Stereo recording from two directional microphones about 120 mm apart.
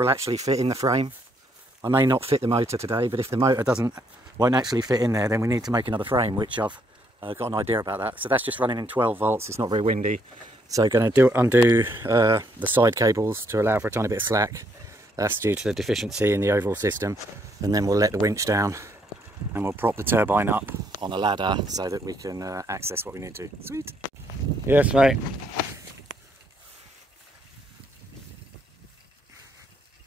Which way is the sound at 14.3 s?
30° right (ahead or behind).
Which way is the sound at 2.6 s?
25° right (ahead or behind).